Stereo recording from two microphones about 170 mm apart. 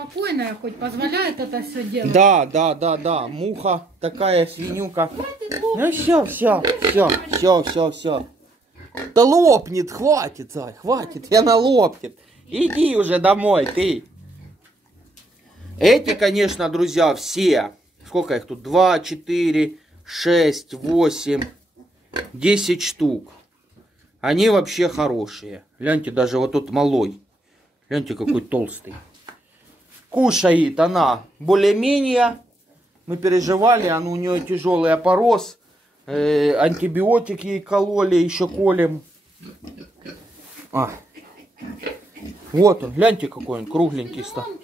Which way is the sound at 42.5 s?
20° right (ahead or behind).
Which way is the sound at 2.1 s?
45° right (ahead or behind).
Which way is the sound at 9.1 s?
20° right (ahead or behind).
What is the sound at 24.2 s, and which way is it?
Speech, centre (ahead or behind).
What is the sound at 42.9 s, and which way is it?
Speech, 5° right (ahead or behind).